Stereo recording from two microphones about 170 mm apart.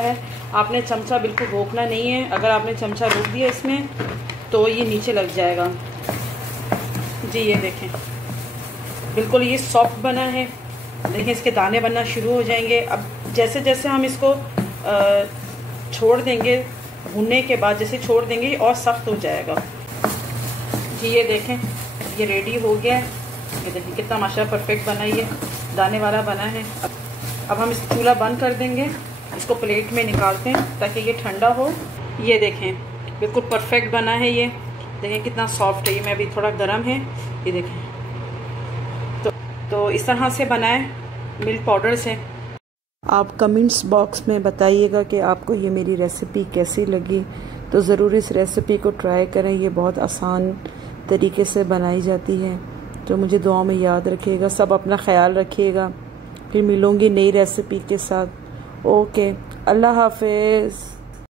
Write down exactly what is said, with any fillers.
है। आपने चमचा बिल्कुल रोकना नहीं है, अगर आपने चमचा रोक दिया इसमें तो ये नीचे लग जाएगा जी। ये देखें बिल्कुल ये सॉफ्ट बना है। देखिए इसके दाने बनना शुरू हो जाएंगे। अब जैसे जैसे हम इसको छोड़ देंगे, भूनने के बाद जैसे छोड़ देंगे और सख्त हो जाएगा जी। ये देखें ये रेडी हो गया है। ये देखिए कितना माशाल्लाह परफेक्ट बना, ये दाने वाला बना है। अब हम इस चूल्हा बंद कर देंगे, इसको प्लेट में निकालते हैं ताकि ये ठंडा हो। ये देखें बिल्कुल परफेक्ट बना है। ये देखें कितना सॉफ्ट है। ये मैं अभी थोड़ा गर्म है। ये देखें तो तो इस तरह से बनाएं मिल्क पाउडर से। आप कमेंट्स बॉक्स में बताइएगा कि आपको ये मेरी रेसिपी कैसी लगी। तो ज़रूर इस रेसिपी को ट्राई करें, ये बहुत आसान तरीके से बनाई जाती है। तो मुझे दुआ में याद रखिएगा। सब अपना ख्याल रखिएगा। फिर मिलूँगी नई रेसिपी के साथ। ओके, अल्लाह हाफिज़।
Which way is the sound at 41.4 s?
10° left (ahead or behind).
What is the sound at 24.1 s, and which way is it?
Speech, 5° left (ahead or behind).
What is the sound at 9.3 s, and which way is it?
Speech, 5° right (ahead or behind).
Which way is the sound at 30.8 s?
5° left (ahead or behind).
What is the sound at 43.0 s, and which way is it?
A woman's voice, 40° right (ahead or behind).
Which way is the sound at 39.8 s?
10° left (ahead or behind).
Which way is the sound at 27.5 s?
5° left (ahead or behind).